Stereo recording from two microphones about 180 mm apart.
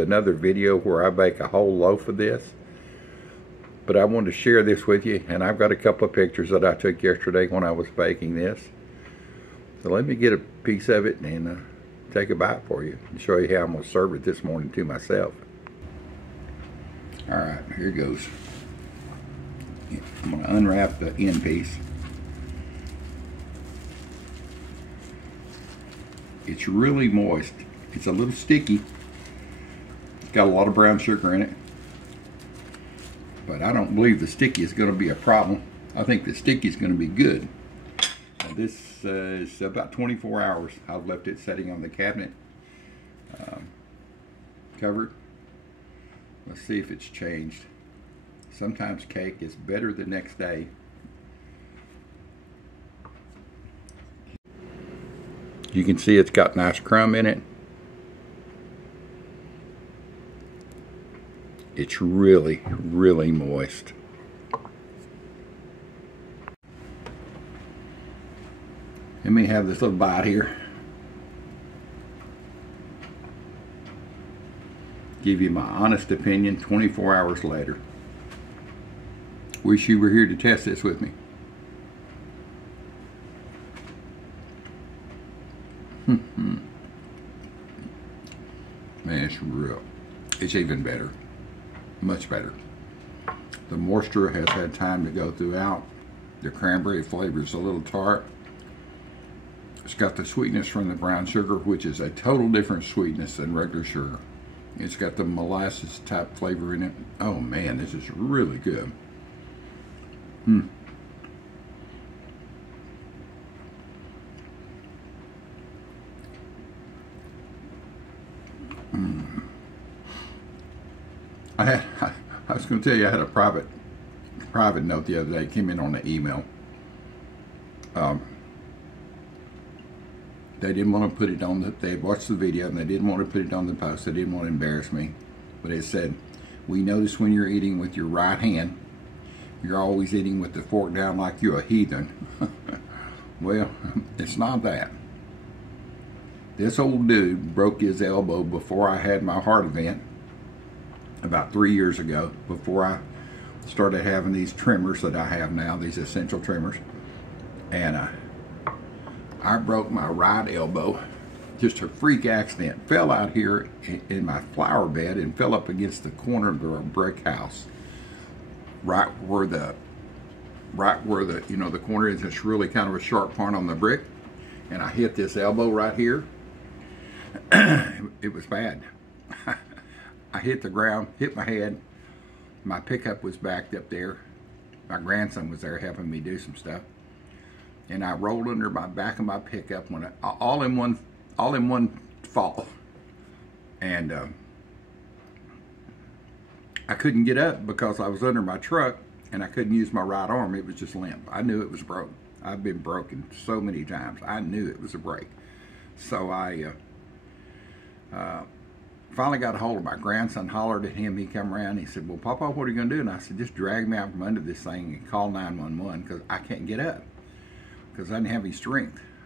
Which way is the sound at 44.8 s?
50° left (ahead or behind).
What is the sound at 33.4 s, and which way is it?
Speech, 50° left (ahead or behind).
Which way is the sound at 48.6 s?
55° left (ahead or behind).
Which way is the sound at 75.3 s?
30° left (ahead or behind).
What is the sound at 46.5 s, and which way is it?
Speech, 55° left (ahead or behind).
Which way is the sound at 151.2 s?
25° left (ahead or behind).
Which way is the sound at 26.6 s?
50° left (ahead or behind).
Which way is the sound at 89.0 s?
25° left (ahead or behind).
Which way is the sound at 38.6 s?
50° left (ahead or behind).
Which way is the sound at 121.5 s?
25° left (ahead or behind).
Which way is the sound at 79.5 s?
25° left (ahead or behind).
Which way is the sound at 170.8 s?
15° left (ahead or behind).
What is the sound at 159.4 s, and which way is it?
Speech, 30° left (ahead or behind).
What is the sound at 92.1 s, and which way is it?
Speech, 25° left (ahead or behind).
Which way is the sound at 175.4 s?
15° left (ahead or behind).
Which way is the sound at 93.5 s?
25° left (ahead or behind).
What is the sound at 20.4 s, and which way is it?
Speech, 50° left (ahead or behind).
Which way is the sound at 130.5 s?
30° left (ahead or behind).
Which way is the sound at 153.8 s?
25° left (ahead or behind).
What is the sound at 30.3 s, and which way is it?
Speech, 50° left (ahead or behind).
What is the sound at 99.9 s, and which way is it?
Speech, 25° left (ahead or behind).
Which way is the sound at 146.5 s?
25° left (ahead or behind).